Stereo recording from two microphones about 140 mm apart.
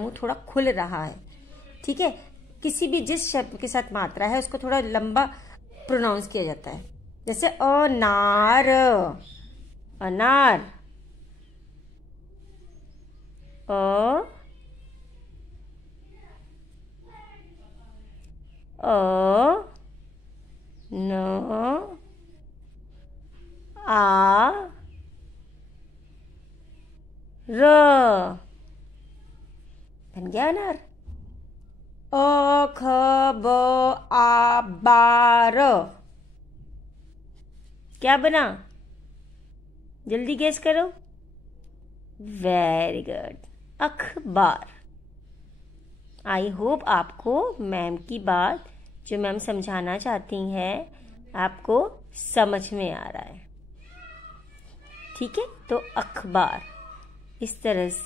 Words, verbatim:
वो थोड़ा खुल रहा है, ठीक है। किसी भी जिस शब्द के साथ मात्रा है उसको थोड़ा लंबा प्रोनाउंस किया जाता है, जैसे अनार, अनार, अ अ न आ र, बन गया अनार। अ ख ब आ बा र, क्या बना? जल्दी गेस करो। वेरी गुड, अखबार। आई होप आपको मैम की बात जो मैम समझाना चाहती हैं आपको समझ में आ रहा है, ठीक है। तो अखबार इस तरह से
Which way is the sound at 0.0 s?
15° left (ahead or behind).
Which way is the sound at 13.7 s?
10° left (ahead or behind).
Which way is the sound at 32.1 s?
25° left (ahead or behind).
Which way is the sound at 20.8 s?
5° left (ahead or behind).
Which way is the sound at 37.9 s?
10° left (ahead or behind).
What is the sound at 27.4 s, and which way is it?
Speech, 10° left (ahead or behind).